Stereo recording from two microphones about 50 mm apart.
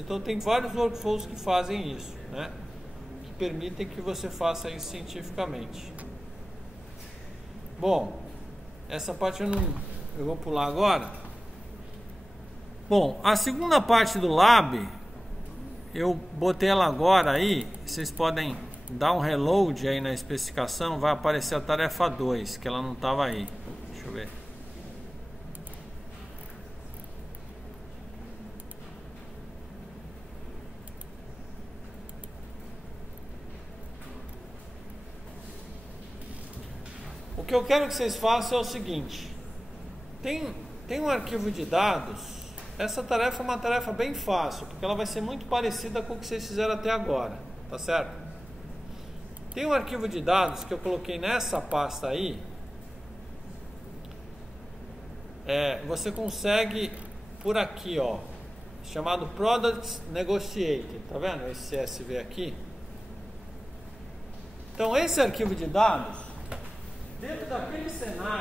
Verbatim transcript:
Então tem vários workflows que fazem isso, né? Que permitem que você faça isso cientificamente. Bom, essa parte eu, não, eu vou pular agora. Bom, a segunda parte do lab, eu botei ela agora aí, vocês podem dar um reload aí na especificação, vai aparecer a tarefa dois, que ela não estava aí. Deixa eu ver. O que eu quero que vocês façam é o seguinte, tem, tem um arquivo de dados. Essa tarefa é uma tarefa bem fácil, porque ela vai ser muito parecida com o que vocês fizeram até agora, tá certo? Tem um arquivo de dados que eu coloquei nessa pasta aí. É, você consegue por aqui, ó, chamado Products Negotiated, tá vendo esse C S V aqui? Então esse arquivo de dados, dentro daquele cenário,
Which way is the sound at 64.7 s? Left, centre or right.
Centre.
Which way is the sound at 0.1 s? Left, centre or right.
Centre.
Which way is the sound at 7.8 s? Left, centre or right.
Centre.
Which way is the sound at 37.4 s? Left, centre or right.
Centre.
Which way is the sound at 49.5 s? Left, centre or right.
Centre.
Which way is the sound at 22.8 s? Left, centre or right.
Centre.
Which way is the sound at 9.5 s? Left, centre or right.
Right.